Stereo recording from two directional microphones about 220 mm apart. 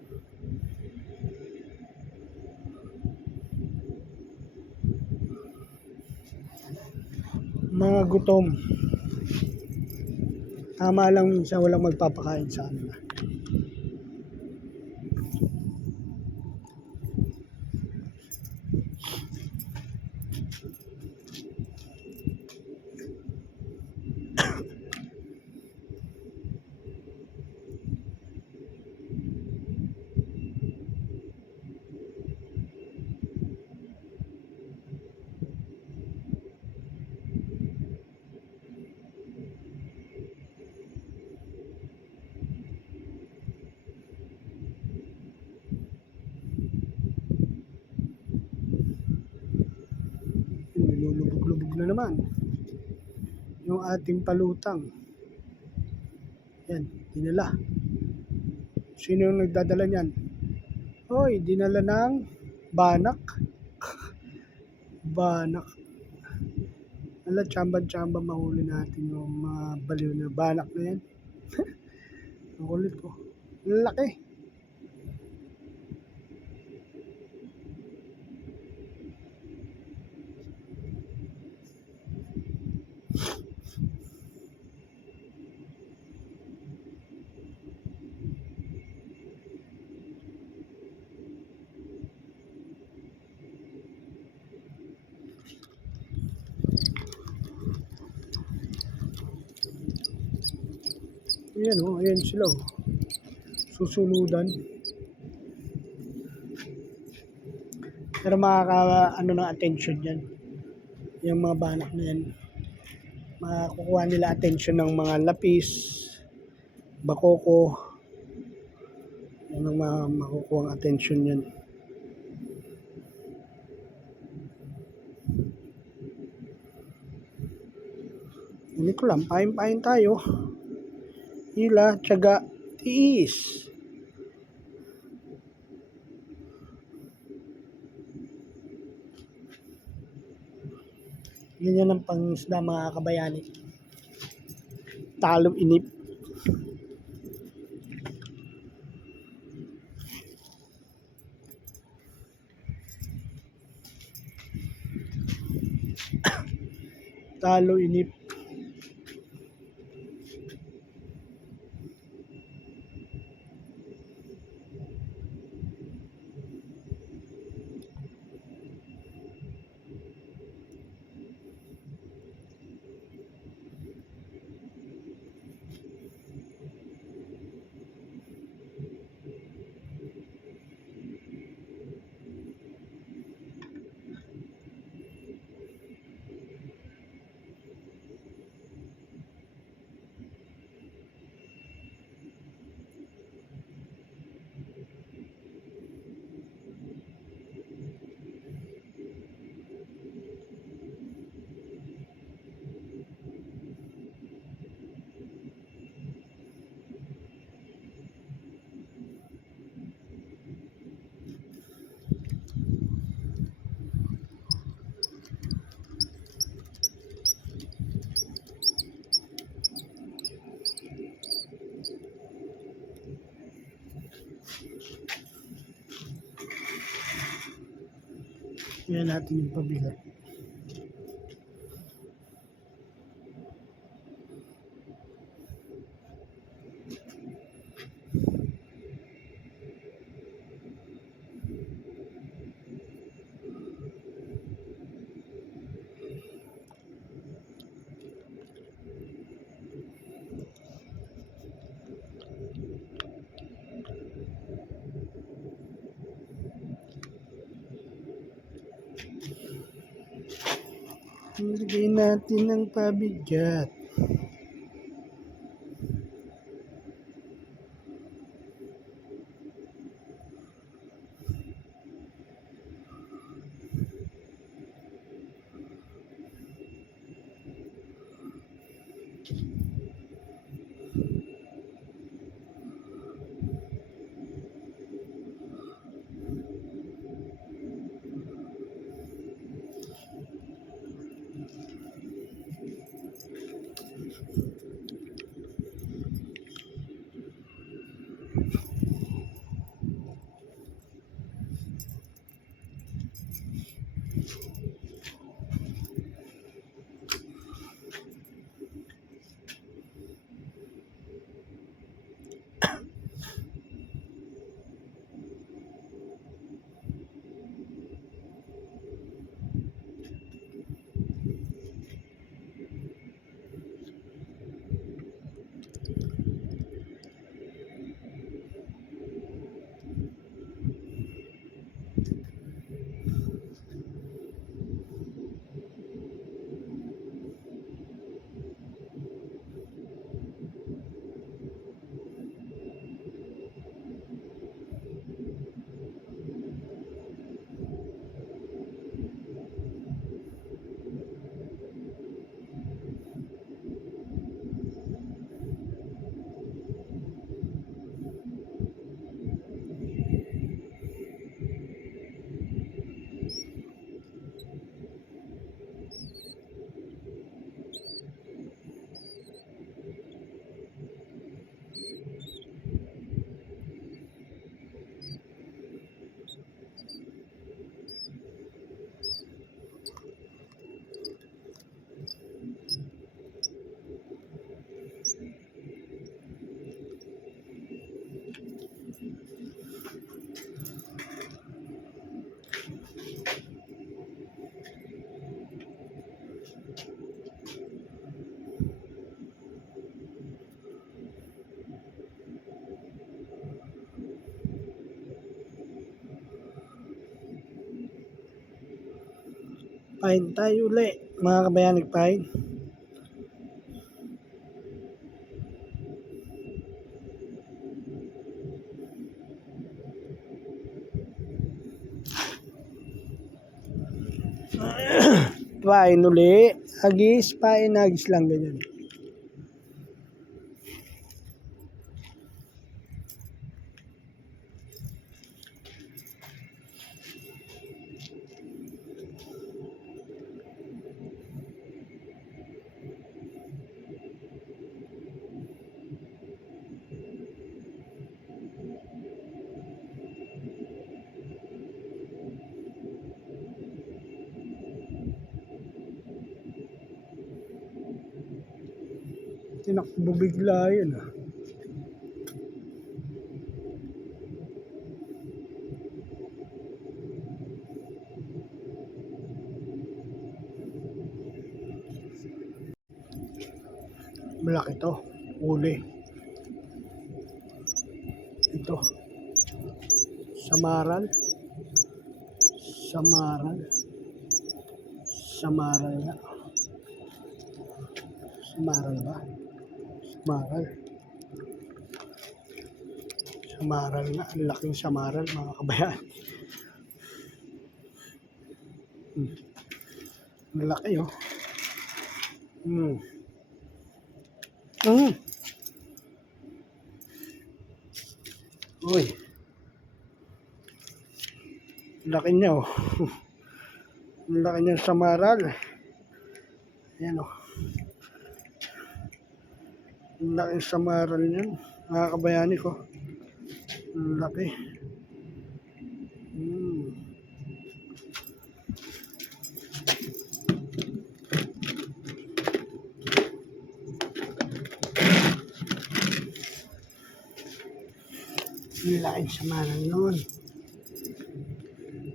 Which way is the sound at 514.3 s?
5° left (ahead or behind).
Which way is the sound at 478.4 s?
10° right (ahead or behind).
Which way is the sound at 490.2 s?
5° left (ahead or behind).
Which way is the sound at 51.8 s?
Centre (ahead or behind).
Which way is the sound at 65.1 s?
5° right (ahead or behind).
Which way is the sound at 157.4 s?
Centre (ahead or behind).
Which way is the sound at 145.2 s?
5° left (ahead or behind).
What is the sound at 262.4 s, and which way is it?
Speech, 5° right (ahead or behind).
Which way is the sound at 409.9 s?
5° right (ahead or behind).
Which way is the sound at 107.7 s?
5° left (ahead or behind).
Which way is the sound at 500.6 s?
5° right (ahead or behind).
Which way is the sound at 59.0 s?
5° right (ahead or behind).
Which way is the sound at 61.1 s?
5° right (ahead or behind).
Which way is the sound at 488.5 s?
Centre (ahead or behind).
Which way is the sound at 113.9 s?
5° left (ahead or behind).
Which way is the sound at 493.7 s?
15° left (ahead or behind).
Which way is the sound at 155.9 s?
5° right (ahead or behind).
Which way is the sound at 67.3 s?
5° right (ahead or behind).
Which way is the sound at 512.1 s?
10° left (ahead or behind).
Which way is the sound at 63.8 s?
5° right (ahead or behind).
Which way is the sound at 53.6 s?
5° right (ahead or behind).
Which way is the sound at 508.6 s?
25° right (ahead or behind).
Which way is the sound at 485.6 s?
15° right (ahead or behind).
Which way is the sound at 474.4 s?
Centre (ahead or behind).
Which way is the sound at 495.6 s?
10° left (ahead or behind).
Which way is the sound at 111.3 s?
20° right (ahead or behind).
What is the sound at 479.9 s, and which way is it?
Bird, 5° right (ahead or behind).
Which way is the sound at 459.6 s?
Centre (ahead or behind).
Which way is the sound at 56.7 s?
5° right (ahead or behind).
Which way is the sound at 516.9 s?
5° left (ahead or behind).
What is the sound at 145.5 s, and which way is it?
A man's voice, 5° right (ahead or behind).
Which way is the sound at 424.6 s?
5° left (ahead or behind).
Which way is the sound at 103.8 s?
5° right (ahead or behind).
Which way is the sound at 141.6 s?
15° right (ahead or behind).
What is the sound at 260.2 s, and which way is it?
Music, centre (ahead or behind).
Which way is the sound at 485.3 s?
10° right (ahead or behind).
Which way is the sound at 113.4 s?
20° right (ahead or behind).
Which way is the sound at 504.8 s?
15° right (ahead or behind).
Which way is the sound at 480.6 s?
10° right (ahead or behind).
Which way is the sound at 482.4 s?
10° right (ahead or behind).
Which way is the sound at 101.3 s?
15° right (ahead or behind).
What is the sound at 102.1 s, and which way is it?
Speech, 15° right (ahead or behind).